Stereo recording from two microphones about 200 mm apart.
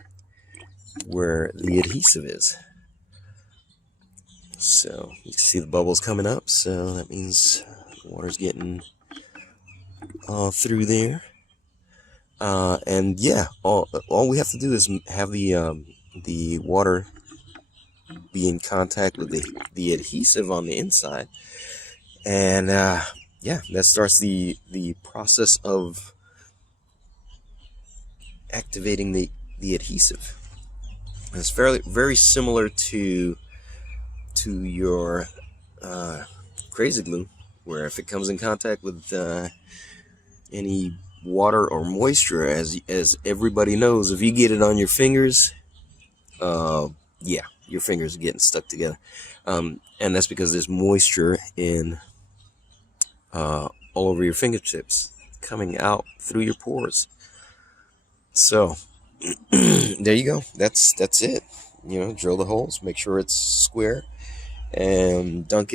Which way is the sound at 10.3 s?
25° left (ahead or behind).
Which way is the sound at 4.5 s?
10° left (ahead or behind).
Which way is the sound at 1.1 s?
5° left (ahead or behind).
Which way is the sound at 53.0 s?
10° left (ahead or behind).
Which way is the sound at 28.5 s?
10° left (ahead or behind).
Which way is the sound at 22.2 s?
10° left (ahead or behind).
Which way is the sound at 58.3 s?
10° left (ahead or behind).